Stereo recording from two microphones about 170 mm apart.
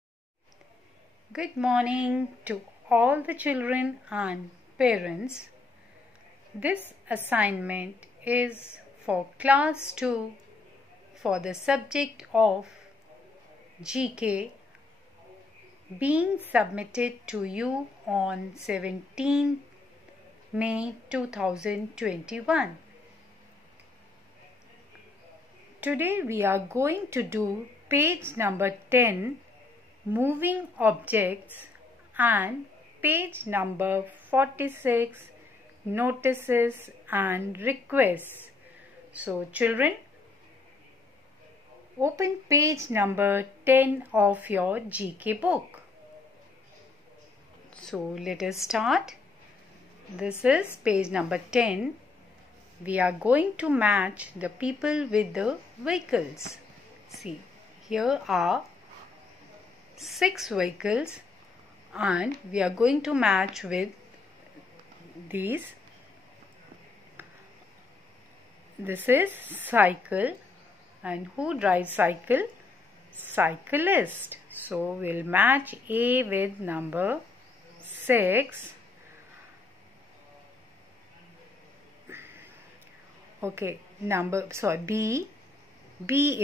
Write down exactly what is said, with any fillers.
Good morning to all the children and parents. This assignment is for class two for the subject of G K, being submitted to you on seventeenth May two thousand twenty-one. Today we are going to do page number ten, moving objects, and page number forty-six, notices and requests. So children, open page number ten of your G K book. So let us start. This is page number ten. We are going to match the people with the vehicles. See, here are six vehicles and we are going to match with these. This is cycle, and who drives cycle? Cyclist. So we'll match A with number six. Okay, number sorry B. B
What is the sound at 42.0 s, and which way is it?
Speech, 20° right (ahead or behind).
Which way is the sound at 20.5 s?
5° right (ahead or behind).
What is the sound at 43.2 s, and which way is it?
Speech, 10° right (ahead or behind).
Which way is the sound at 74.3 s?
15° right (ahead or behind).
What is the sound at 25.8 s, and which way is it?
A woman's voice, 10° right (ahead or behind).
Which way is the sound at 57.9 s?
5° right (ahead or behind).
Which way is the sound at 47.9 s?
Centre (ahead or behind).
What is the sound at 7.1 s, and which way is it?
A woman's voice, 10° right (ahead or behind).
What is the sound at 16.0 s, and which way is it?
A woman's voice, 10° right (ahead or behind).